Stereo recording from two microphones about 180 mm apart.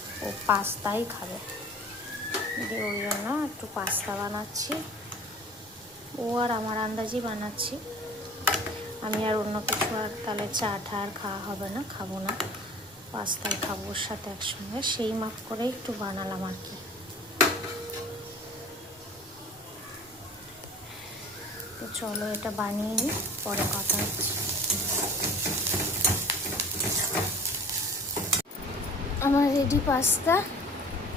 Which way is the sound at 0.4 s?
10° right (ahead or behind).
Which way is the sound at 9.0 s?
30° right (ahead or behind).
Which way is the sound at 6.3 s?
30° right (ahead or behind).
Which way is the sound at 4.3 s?
20° right (ahead or behind).